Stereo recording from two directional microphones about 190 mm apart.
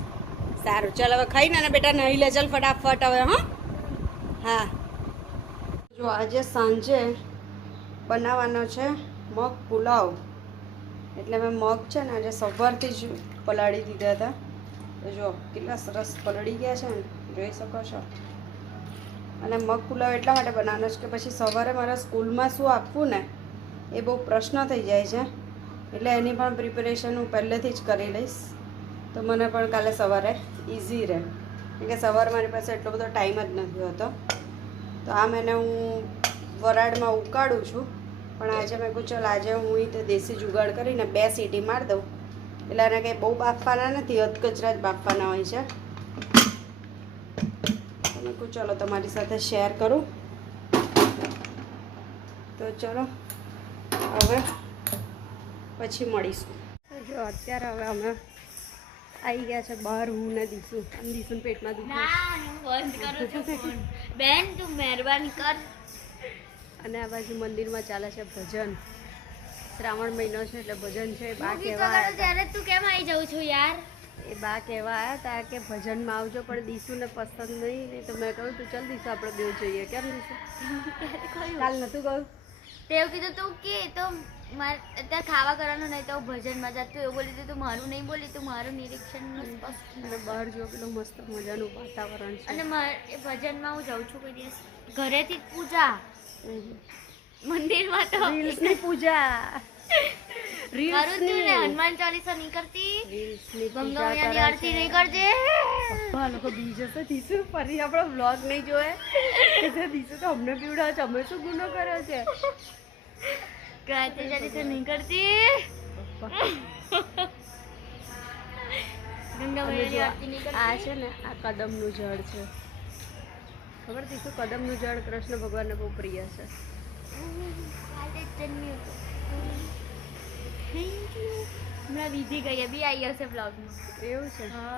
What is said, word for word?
સારું ચાલ હવે ખાઈને અને બેટા નહીં લે ચાલ ફટાફટ હવે. હા હા જો આજે સાંજે બનાવવાનો છે મગ પુલાવ, એટલે મેં મગ છે ને આજે સવારથી જ પલાળી દીધા હતા. તો જો કેટલા સરસ પલળી ગયા છે ને, જોઈ શકો છો. અને મગ પુલાવ એટલા માટે બનાવવાનો છે કે પછી સવારે મારા સ્કૂલમાં શું આપવું ને એ બહુ પ્રશ્ન થઈ જાય છે, એટલે એની પણ પ્રિપેરેશન હું પહેલેથી જ કરી લઈશ, તો મને પણ કાલે સવારે ઇઝી રહે. કેમ કે સવારે મારી પાસે એટલો બધો ટાઈમ જ નથી હોતો. તો આમ એને હું વરાળમાં ઉકાળું છું, પણ આજે મેં કહું ચાલ આજે હું એ તો દેશી જુગાડ કરીને બે સીટી મારી દઉં, એટલે એને કંઈ બહુ બાફવાના નથી, અધકચરા જ બાફવાના હોય છે. તો મેં કહું ચાલો તમારી સાથે શેર કરું. તો ચલો હવે પછી મળીશું. જો અત્યારે હવે અમે આવી ગયા છે બહાર, હું ને દીશું. અને દીશું પેટમાં દુખે બેન, તું મહેરબાની કર. અને આ બાજુ મંદિરમાં ચાલે છે ભજન. શ્રાવણ મહિનો છે એટલે ભજન છે. બા કહેવા ત્યારે તું કેમ આવી જાઉં છું યાર? એ બા કહેવા આવ્યા હતા કે ભજનમાં આવજો, પણ દીશુને પસંદ નહીં ને, તો મેં કહ્યું તું ચાલ દીશુ આપણે બેવ જોઈએ. કેમ દીશુ? કાલ નહોતું કહું તે એવું કીધું તું કે તો મારે અત્યારે ખાવા કરવાનું નહીં તો ભજનમાં જાતું એવું બોલી દીધું. મારું નહીં બોલી તું, મારું નિરીક્ષણ બહાર જો પેલું મસ્ત મજાનું વાતાવરણ છે. અને એ ભજનમાં હું જાઉં છું કોઈ દિવસ ઘરેથી જ પૂજા, મંદિરમાં તો રીલ્સની પૂજા. હનુમાન ચાલીસા નહીં કરતી, ગંગામૈયાની આરતી નહીં કરજે. પપ્પા લોકો બી જશે દીશું, ફરી આપણો વ્લોગ નહીં જોયે દીશું તો અમને પીવડાવે છે, અમે શું ગુનો કર્યો છે? ગાયત્રી ચાલીસા નહીં કરતી, ગંગામૈયાની આરતી નહીં કરતી. આ છે ને આ કદમનું ઝાડ છે, ખબર દીશું? કદમનું ઝાડ કૃષ્ણ ભગવાનને બહુ પ્રિય છે. Thank you. હમણાં વિધિ ગઈ બી આવી હશે બ્લોગમાં. એવું છે?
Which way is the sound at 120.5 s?
20° left (ahead or behind).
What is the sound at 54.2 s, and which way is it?
A woman's voice, 5° left (ahead or behind).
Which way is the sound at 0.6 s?
Centre (ahead or behind).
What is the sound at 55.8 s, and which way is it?
A woman's voice, centre (ahead or behind).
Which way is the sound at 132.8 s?
15° right (ahead or behind).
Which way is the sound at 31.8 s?
Centre (ahead or behind).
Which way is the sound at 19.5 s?
Centre (ahead or behind).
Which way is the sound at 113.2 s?
25° right (ahead or behind).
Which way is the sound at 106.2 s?
Centre (ahead or behind).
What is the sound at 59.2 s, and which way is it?
A woman's voice, 5° right (ahead or behind).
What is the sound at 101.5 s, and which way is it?
A child's voice, 20° right (ahead or behind).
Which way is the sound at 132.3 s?
25° right (ahead or behind).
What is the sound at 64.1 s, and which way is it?
A woman's voice, 55° right (ahead or behind).